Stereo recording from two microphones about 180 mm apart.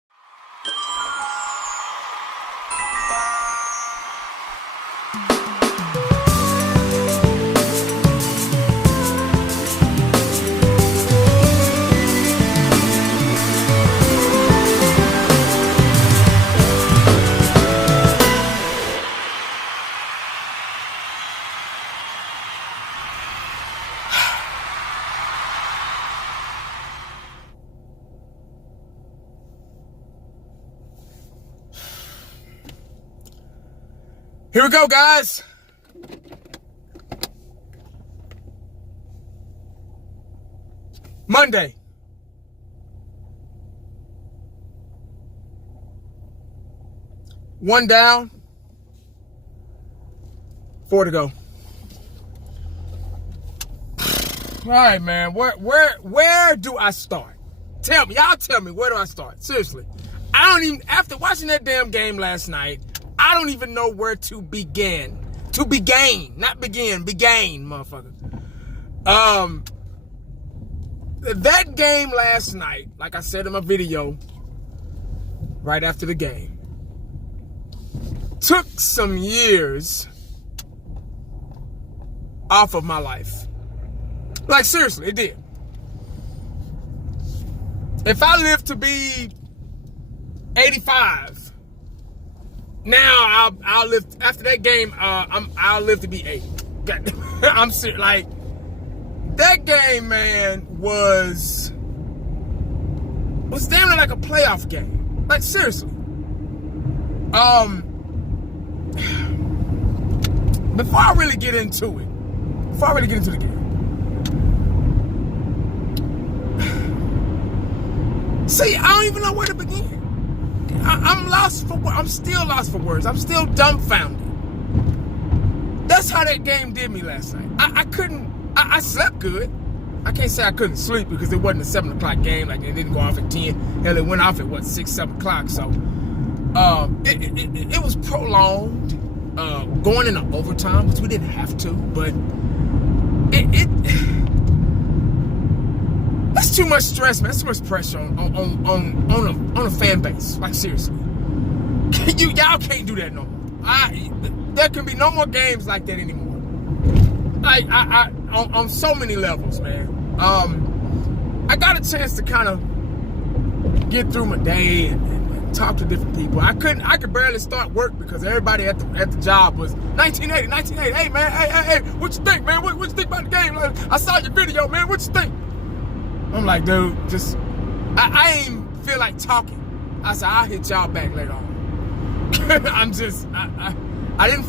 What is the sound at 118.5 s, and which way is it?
Speech, 20° left (ahead or behind).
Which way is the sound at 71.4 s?
20° left (ahead or behind).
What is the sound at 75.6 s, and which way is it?
Speech, 20° left (ahead or behind).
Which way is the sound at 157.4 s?
20° left (ahead or behind).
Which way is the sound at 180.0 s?
20° left (ahead or behind).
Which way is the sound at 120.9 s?
20° left (ahead or behind).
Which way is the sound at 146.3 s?
20° left (ahead or behind).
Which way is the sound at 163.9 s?
20° left (ahead or behind).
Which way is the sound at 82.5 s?
20° left (ahead or behind).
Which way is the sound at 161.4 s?
20° left (ahead or behind).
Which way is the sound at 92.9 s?
15° left (ahead or behind).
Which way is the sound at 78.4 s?
20° left (ahead or behind).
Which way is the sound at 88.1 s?
20° left (ahead or behind).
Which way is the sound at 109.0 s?
20° left (ahead or behind).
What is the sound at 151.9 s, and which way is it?
Speech, 20° left (ahead or behind).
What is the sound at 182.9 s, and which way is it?
Speech, 20° left (ahead or behind).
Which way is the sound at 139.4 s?
20° left (ahead or behind).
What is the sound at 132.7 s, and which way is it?
Speech, 20° left (ahead or behind).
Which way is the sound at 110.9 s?
20° left (ahead or behind).